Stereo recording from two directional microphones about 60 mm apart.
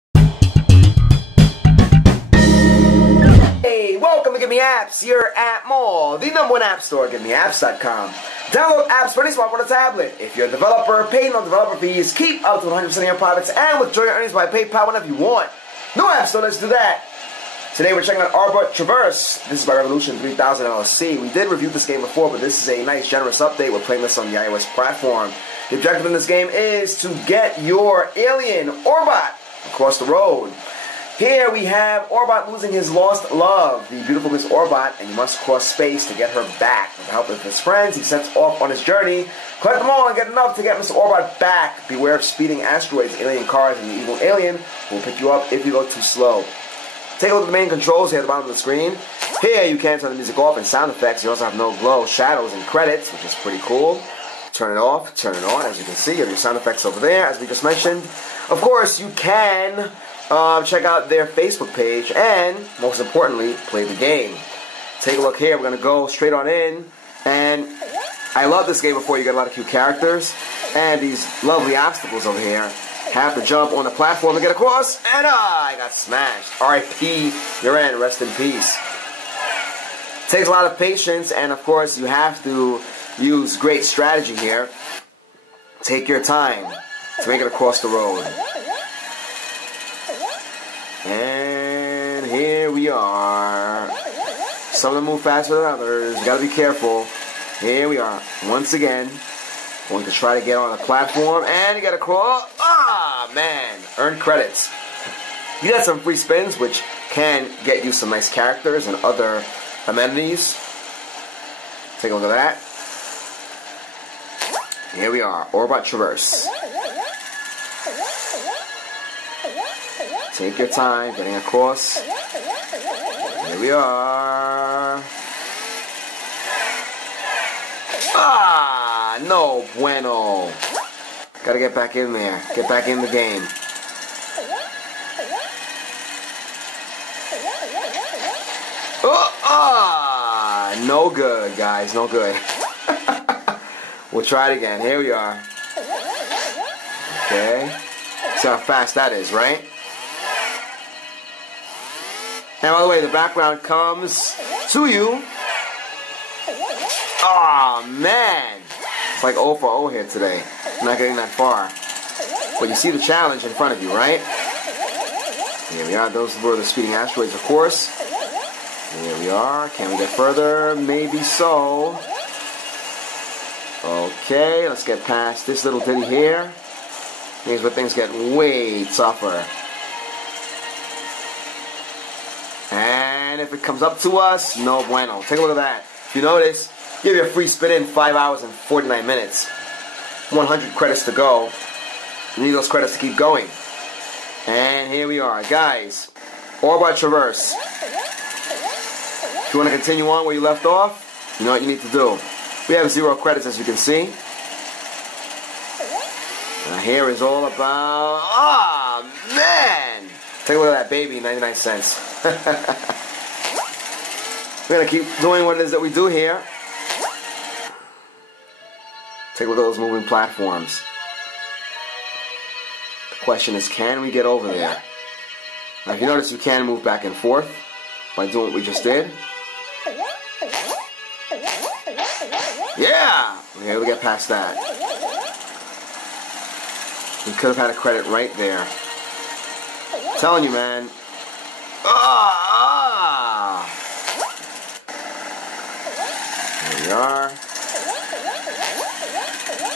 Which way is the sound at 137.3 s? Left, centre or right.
Centre.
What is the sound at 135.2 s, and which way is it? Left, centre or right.
Ratchet, centre.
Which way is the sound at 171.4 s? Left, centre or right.
Left.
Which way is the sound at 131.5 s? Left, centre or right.
Left.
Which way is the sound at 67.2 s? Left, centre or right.
Left.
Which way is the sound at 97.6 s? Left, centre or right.
Left.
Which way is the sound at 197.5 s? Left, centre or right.
Centre.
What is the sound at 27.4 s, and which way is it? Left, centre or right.
Speech, left.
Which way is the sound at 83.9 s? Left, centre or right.
Left.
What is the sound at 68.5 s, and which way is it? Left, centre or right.
Speech, left.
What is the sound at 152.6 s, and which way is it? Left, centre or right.
Speech, left.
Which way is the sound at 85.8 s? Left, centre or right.
Left.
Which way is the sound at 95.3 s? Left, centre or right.
Left.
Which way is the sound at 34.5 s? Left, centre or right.
Left.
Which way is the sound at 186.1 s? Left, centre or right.
Left.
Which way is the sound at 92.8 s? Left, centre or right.
Left.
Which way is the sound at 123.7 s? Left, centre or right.
Left.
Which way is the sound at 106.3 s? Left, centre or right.
Left.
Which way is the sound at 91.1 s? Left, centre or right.
Left.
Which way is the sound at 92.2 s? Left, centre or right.
Left.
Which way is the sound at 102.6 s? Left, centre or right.
Left.